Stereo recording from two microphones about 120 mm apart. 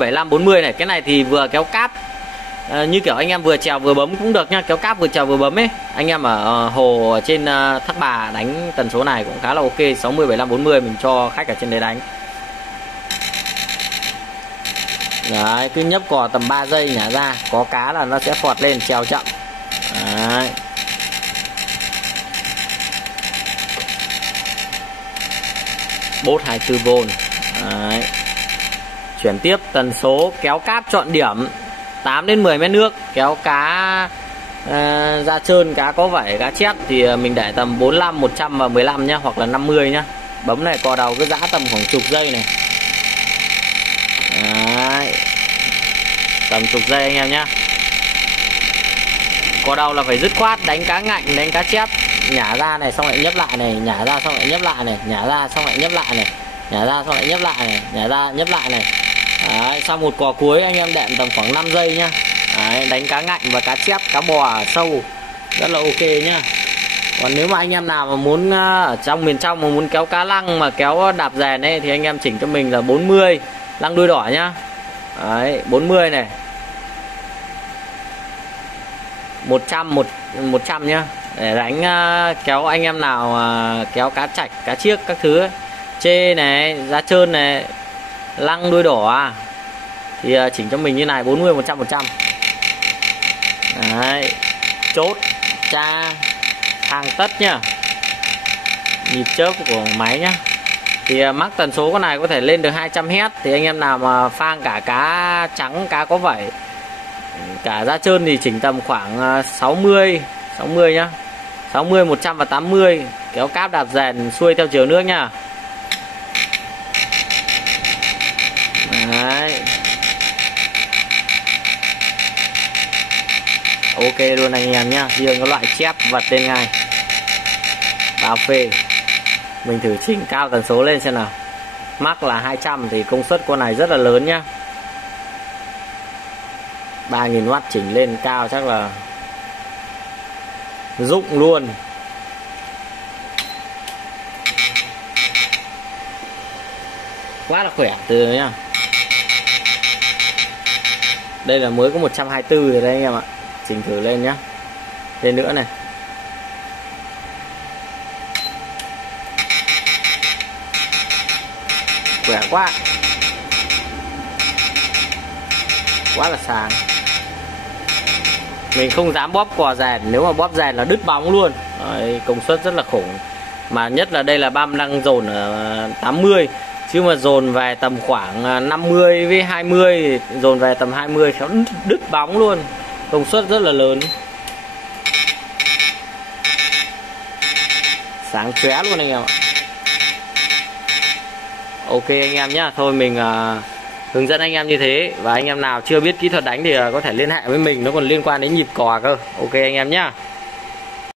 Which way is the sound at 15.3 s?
35° right (ahead or behind).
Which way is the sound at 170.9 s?
40° right (ahead or behind).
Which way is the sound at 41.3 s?
40° right (ahead or behind).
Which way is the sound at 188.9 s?
40° right (ahead or behind).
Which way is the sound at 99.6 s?
15° right (ahead or behind).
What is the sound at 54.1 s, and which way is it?
Speech, 40° right (ahead or behind).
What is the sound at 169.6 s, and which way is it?
Speech, 25° right (ahead or behind).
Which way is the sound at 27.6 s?
15° right (ahead or behind).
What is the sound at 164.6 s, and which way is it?
Vehicle, 20° right (ahead or behind).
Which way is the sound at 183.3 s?
45° right (ahead or behind).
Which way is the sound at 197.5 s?
35° left (ahead or behind).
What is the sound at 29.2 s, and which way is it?
Speech, 15° right (ahead or behind).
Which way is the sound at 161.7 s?
20° right (ahead or behind).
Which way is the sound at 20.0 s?
15° right (ahead or behind).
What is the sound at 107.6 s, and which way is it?
Speech, 10° right (ahead or behind).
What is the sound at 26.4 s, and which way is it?
Speech, 15° left (ahead or behind).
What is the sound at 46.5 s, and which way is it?
Speech, 10° right (ahead or behind).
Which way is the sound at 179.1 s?
5° right (ahead or behind).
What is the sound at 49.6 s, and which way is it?
Speech, 5° right (ahead or behind).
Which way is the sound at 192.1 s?
15° right (ahead or behind).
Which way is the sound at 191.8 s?
35° right (ahead or behind).